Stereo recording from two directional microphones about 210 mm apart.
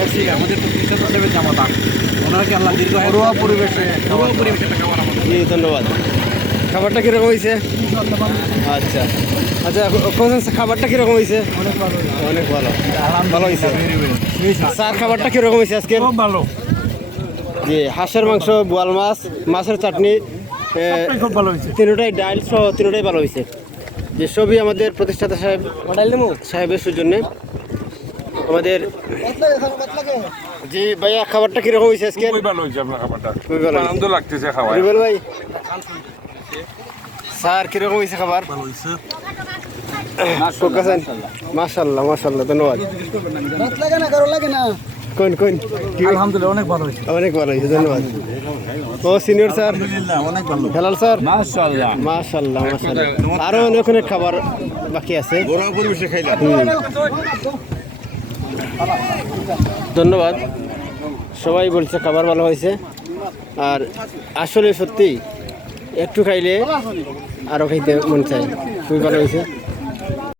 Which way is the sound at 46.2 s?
20° right (ahead or behind).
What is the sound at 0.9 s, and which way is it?
Speech, 60° right (ahead or behind).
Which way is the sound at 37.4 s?
Centre (ahead or behind).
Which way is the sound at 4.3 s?
60° right (ahead or behind).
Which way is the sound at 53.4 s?
5° left (ahead or behind).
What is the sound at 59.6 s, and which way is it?
Boat, 25° right (ahead or behind).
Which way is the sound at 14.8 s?
Centre (ahead or behind).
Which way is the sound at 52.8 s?
60° right (ahead or behind).